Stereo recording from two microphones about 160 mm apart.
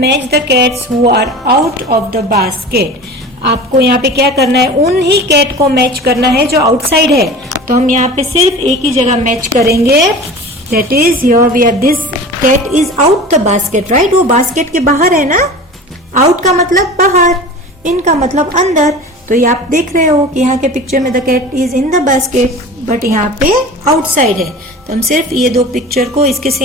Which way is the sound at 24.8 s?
75° right (ahead or behind).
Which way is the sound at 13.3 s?
45° right (ahead or behind).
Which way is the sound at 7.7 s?
50° right (ahead or behind).